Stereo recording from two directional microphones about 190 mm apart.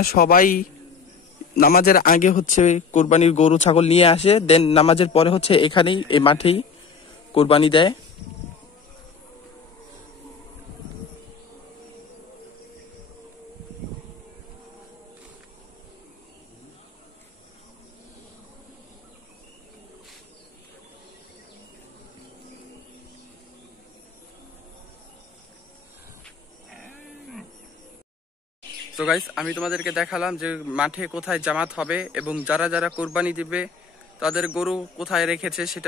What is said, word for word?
সবাই নামাজের আগে হচ্ছে কোরবানির গরু ছাগল নিয়ে আসে, দেন নামাজের পরে হচ্ছে এখানেই এই মাঠেই কোরবানি দেয়। তো গাইস, আমি তোমাদেরকে দেখালাম যে মাঠে কোথায় জামাত হবে এবং যারা যারা কোরবানি দিবে তাদের গরু কোথায় রেখেছে সেটা।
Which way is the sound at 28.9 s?
Centre (ahead or behind).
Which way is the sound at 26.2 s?
Centre (ahead or behind).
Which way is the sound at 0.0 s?
50° left (ahead or behind).